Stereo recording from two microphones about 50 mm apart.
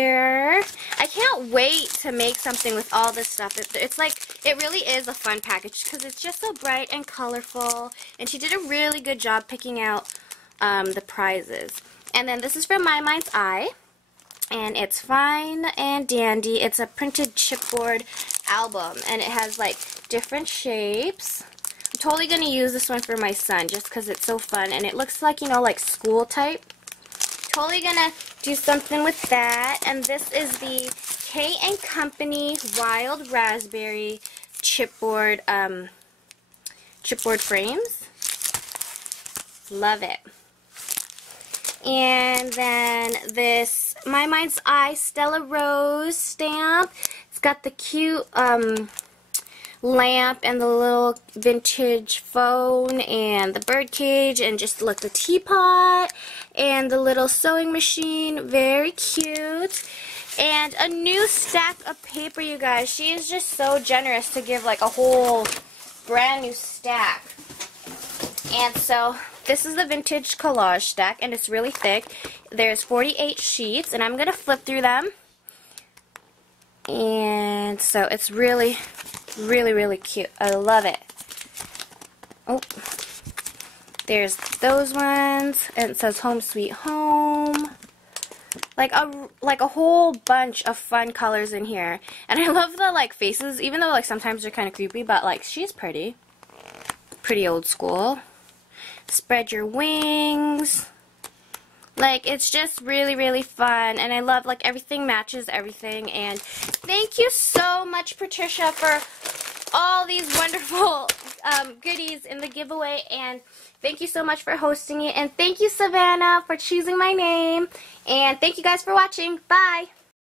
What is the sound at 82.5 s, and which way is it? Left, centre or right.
Crumpling, centre.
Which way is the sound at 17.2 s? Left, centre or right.
Left.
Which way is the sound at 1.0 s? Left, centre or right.
Left.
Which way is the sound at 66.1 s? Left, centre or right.
Left.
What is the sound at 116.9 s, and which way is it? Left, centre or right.
Speech, centre.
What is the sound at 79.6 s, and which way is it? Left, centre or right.
Speech, left.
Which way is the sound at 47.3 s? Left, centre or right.
Left.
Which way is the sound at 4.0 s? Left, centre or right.
Left.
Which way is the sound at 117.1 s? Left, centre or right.
Left.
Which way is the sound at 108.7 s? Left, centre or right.
Centre.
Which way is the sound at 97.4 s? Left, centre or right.
Left.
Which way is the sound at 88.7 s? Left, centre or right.
Left.